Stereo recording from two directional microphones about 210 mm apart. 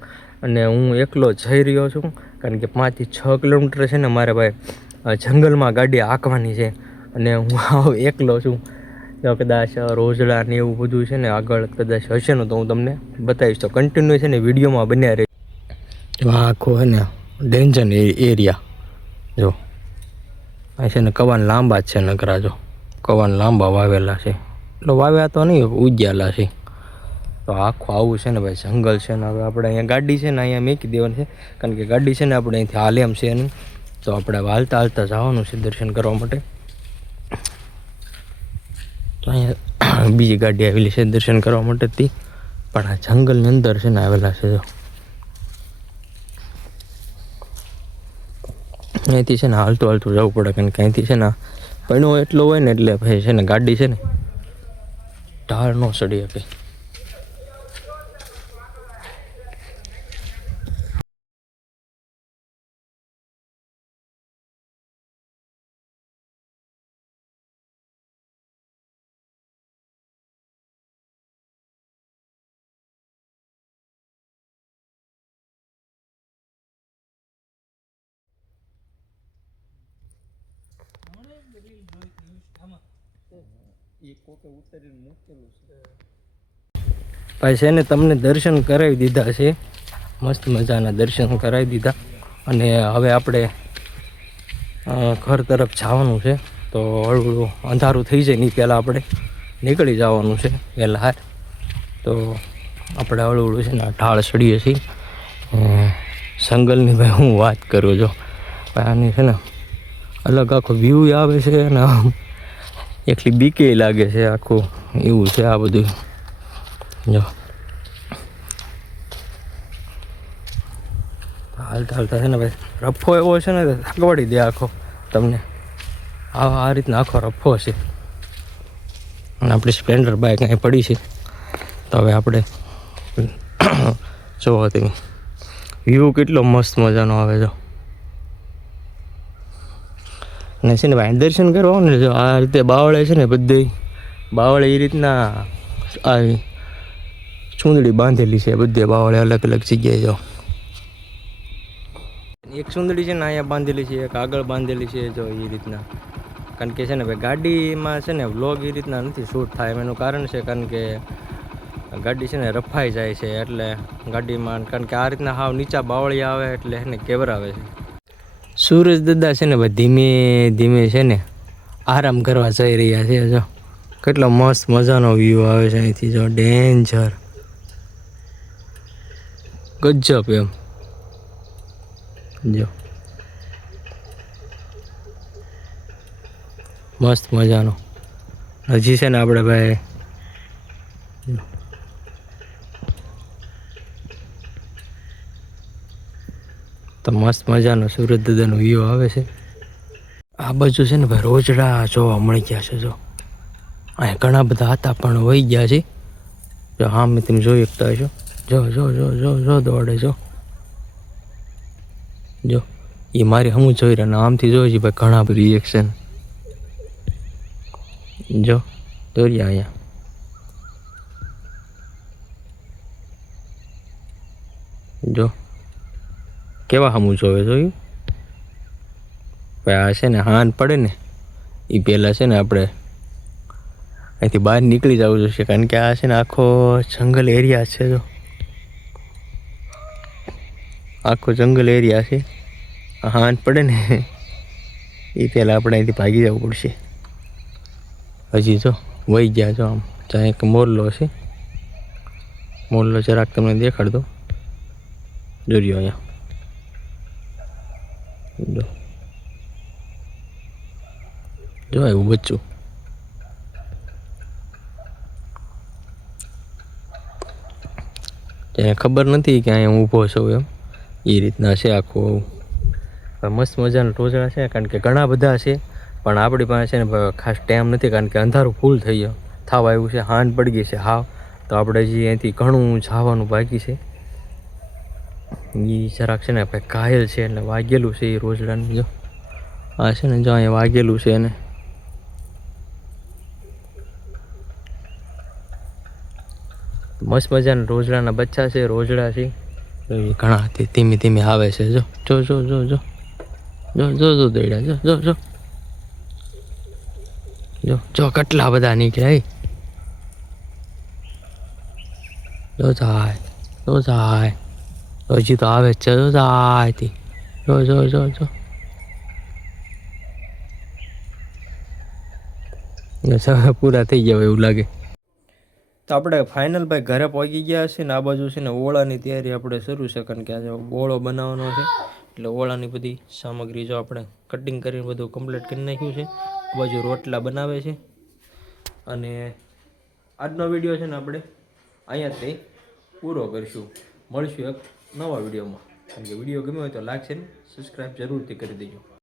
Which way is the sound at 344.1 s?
Centre (ahead or behind).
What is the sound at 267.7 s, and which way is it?
Chewing, centre (ahead or behind).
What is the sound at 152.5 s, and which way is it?
Speech, centre (ahead or behind).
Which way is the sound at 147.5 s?
15° right (ahead or behind).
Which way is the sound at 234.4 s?
10° right (ahead or behind).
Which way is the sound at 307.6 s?
5° right (ahead or behind).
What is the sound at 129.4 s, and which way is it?
Speech, 5° right (ahead or behind).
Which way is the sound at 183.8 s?
35° right (ahead or behind).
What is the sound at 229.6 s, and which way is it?
Speech, 5° left (ahead or behind).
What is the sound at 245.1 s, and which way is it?
Speech, 5° left (ahead or behind).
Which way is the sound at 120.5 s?
15° right (ahead or behind).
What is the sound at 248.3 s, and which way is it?
Speech, 10° right (ahead or behind).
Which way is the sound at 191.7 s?
35° right (ahead or behind).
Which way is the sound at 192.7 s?
35° right (ahead or behind).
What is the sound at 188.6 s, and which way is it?
Speech, 10° left (ahead or behind).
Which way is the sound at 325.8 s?
10° right (ahead or behind).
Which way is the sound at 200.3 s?
Centre (ahead or behind).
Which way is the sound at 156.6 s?
5° right (ahead or behind).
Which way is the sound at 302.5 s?
Centre (ahead or behind).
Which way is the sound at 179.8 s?
5° right (ahead or behind).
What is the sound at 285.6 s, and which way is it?
Speech, 5° right (ahead or behind).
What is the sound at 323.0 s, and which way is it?
Speech, 10° right (ahead or behind).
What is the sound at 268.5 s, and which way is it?
Speech, centre (ahead or behind).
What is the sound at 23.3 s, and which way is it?
Speech, 5° right (ahead or behind).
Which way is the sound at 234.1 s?
5° left (ahead or behind).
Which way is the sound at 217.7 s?
5° left (ahead or behind).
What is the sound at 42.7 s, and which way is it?
Speech, 10° right (ahead or behind).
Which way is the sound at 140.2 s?
10° right (ahead or behind).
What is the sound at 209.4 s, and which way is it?
Speech, 10° left (ahead or behind).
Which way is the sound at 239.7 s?
Centre (ahead or behind).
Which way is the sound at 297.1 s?
5° right (ahead or behind).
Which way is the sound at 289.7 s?
Centre (ahead or behind).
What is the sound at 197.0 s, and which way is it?
Speech, 5° right (ahead or behind).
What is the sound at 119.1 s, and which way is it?
Walk, 15° right (ahead or behind).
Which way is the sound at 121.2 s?
5° right (ahead or behind).